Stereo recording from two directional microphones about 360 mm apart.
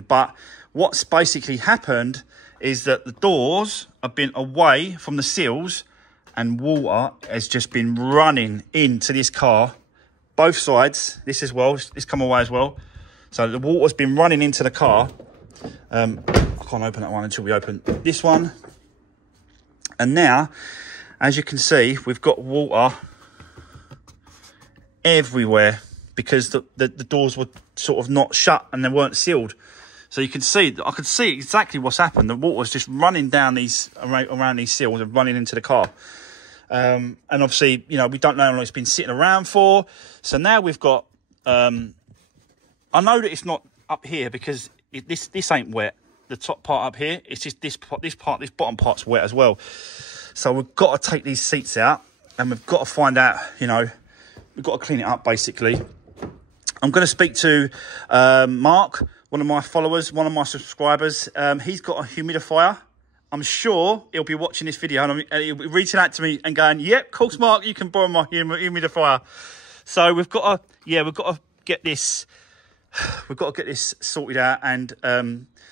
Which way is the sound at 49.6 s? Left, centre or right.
Centre.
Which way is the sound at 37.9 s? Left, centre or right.
Centre.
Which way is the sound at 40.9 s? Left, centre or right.
Right.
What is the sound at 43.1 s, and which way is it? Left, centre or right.
Speech, centre.